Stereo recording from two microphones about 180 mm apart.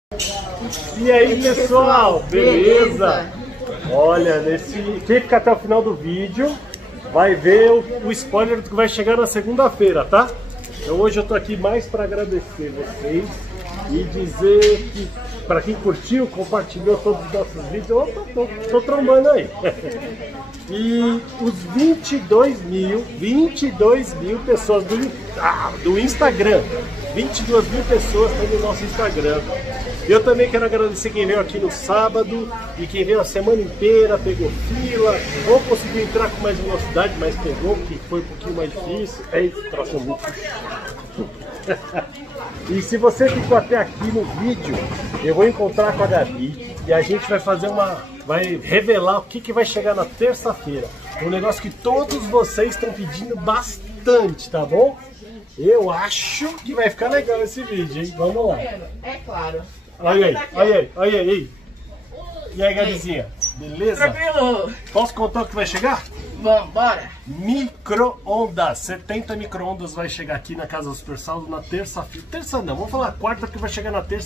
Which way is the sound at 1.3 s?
20° left (ahead or behind).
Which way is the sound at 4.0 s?
Centre (ahead or behind).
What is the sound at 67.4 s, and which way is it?
Speech, centre (ahead or behind).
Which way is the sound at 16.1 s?
10° right (ahead or behind).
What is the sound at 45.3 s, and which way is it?
A man's voice, 5° right (ahead or behind).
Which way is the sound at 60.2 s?
5° right (ahead or behind).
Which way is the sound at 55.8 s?
5° right (ahead or behind).